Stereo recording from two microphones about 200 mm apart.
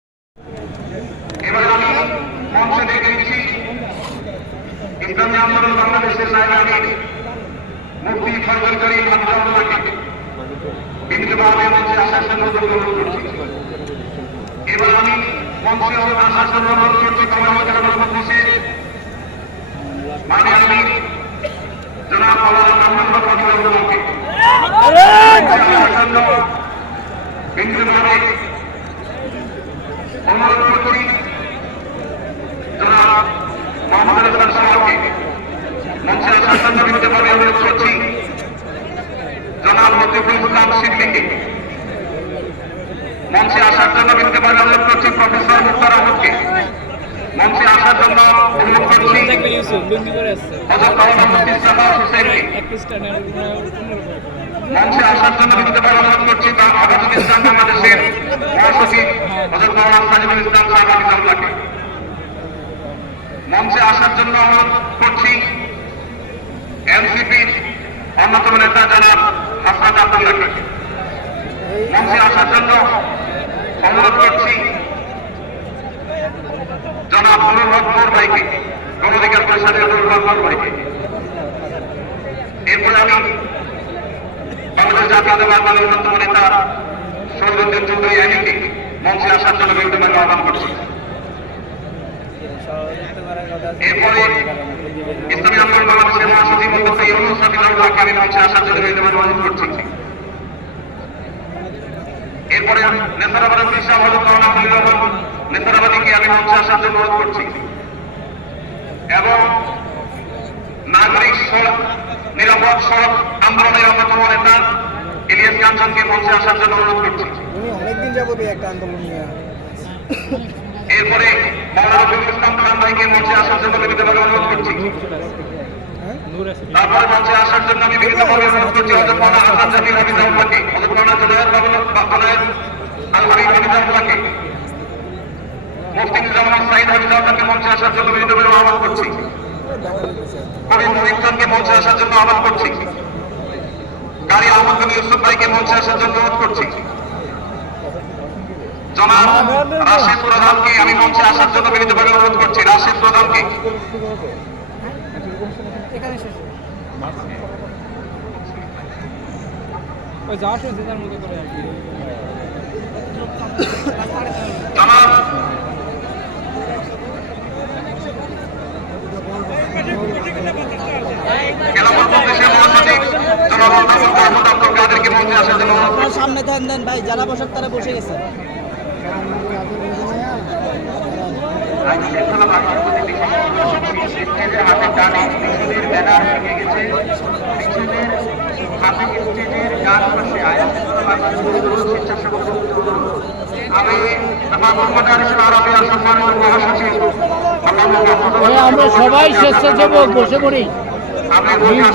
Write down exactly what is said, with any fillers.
এবার আমি মঞ্চে ডেকে নিচ্ছি ইসলামী আন্দোলন বাংলাদেশের নায়ক মুফতি ফজল করিম হাফিজাহুল্লাহকে বিনীতভাবে মঞ্চে আসার জন্য অনুরোধ করছি। এবার আমি মঞ্চে আসার জন্য অনুরোধ করছি কর্মকর্তা মজলিসের মাননীয় আমির জনাব মাওলানা মোহাম্মদ হাফিজাহুল্লাহকে আসার জন্য বিনীতভাবে অনুরোধ করছি। জনাব মোহাম্মদ হাসান সাহেবকে মঞ্চে আসার জন্য বিনীতভাবে অনুরোধ করছি। জনাব লতিফুল ইসলাম সিদ্দিকী মঞ্চে আসার জন্য বিনীতভাবে অনুরোধ করছি। প্রফেসর মুক্তার আহমদকে মঞ্চে আসার জন্য অনুরোধ করছি। হযরত আল্লামা মুফতি সাফা হোসেনকে মঞ্চে আসার জন্য বিনীতভাবে অনুরোধ করছি। হেফাজতুল ইসলাম বাংলাদেশের মহাসচিব হযরত মাওলানা সাজিদুল ইসলাম সাহেব হাফিজাহুল্লাহকে মঞ্চে আসার জন্য অনুরোধ করছি। এনসিপির অন্যতম নেতা জনাব হাসনাত আব্দুল্লাহকে মঞ্চে আসার জন্য অনুরোধ করছি। জনাব নুরুল হক নূর ভাইকে গণ অধিকার পরিষদের নুরুল হক নূর ভাইকে। এরপরে আমি বাংলাদেশ জাতীয়তাবাদী দলের অন্যতম নেতা সৈয়দ চৌধুরী আইনকে মঞ্চে আসার জন্য বিনীতভাবে আহ্বান করছি। এরপরে ইসলামী আন্দোলন বাংলাদেশের মহাসচিব মুফতি ইউনূস হাফিজাহুল্লাহকে আমি মঞ্চে আসার জন্য বিনীতভাবে অনুরোধ করছি। এরপরে নেতারাবাদ বিশাল হযরত মাওলানা খলিলুর রহমান নেতারাবাদীকে আমি মঞ্চে আসার জন্য অনুরোধ করছি এবং নাগরিক নিরাপদ সড়ক আন্দোলনের অন্যতম নেতা ইলিয়াস কাঞ্চনকে মঞ্চে আসার জন্য অনুরোধ করছি। অনেকদিন যাবত একটা আন্দোলন নিয়ে এরপরে মাওলানা রফিকুল ইসলাম খান ভাইকে মঞ্চে আসার জন্য বিনীতভাবে অনুরোধ করছি। তারপরে মঞ্চে আসার জন্য আমি বিনীতভাবে অনুরোধ করছি হযরত মাওলানা হাসান জামিল হাফিজাহুল্লাহকে, হযরত মাওলানা জুনায়েদ বাবুল আল হাবিব হাফিজাহুল্লাহকে, মুফতি নিজামুল সাঈদ হাফিজাহুল্লাহকে মঞ্চে আসার জন্য বিনীতভাবে আহ্বান করছি। কবি মুহিউদ্দিনকে মঞ্চে আসার জন্য আহ্বান করছি। কারি আহমদ বিন ইউসুফ ভাইকে মঞ্চে আসার জন্য অনুরোধ করছি। জনাব রাশেদ প্রধানকে আমি মঞ্চে আসার জন্য বিনীতভাবে অনুরোধ করছি। রাশেদ প্রধানকে জনাব খেলাফত মজলিসের মহাসচিব জনাব মোহাম্মদ আব্দুল কাদেরকে মঞ্চে আসার জন্য সামনে দেন দেন ভাই যারা বসার তারা বসে গেছে। আমি আমরা সবাই স্বেচ্ছাসেবক বসে পড়ি।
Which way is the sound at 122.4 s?
55° left (ahead or behind).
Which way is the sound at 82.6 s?
55° left (ahead or behind).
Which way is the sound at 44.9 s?
55° left (ahead or behind).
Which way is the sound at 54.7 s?
55° left (ahead or behind).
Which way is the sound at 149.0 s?
55° left (ahead or behind).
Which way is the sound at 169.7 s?
55° left (ahead or behind).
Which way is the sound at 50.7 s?
55° left (ahead or behind).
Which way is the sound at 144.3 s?
55° left (ahead or behind).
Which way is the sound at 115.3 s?
55° left (ahead or behind).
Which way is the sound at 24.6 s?
15° left (ahead or behind).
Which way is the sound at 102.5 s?
55° left (ahead or behind).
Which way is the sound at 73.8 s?
55° left (ahead or behind).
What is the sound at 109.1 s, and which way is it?
Speech, 55° left (ahead or behind).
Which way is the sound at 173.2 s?
55° left (ahead or behind).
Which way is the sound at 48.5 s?
55° left (ahead or behind).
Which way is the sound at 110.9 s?
55° left (ahead or behind).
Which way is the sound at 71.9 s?
55° left (ahead or behind).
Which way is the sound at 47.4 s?
55° left (ahead or behind).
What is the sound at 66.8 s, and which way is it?
A man's voice, 55° left (ahead or behind).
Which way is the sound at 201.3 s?
55° left (ahead or behind).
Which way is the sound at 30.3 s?
55° left (ahead or behind).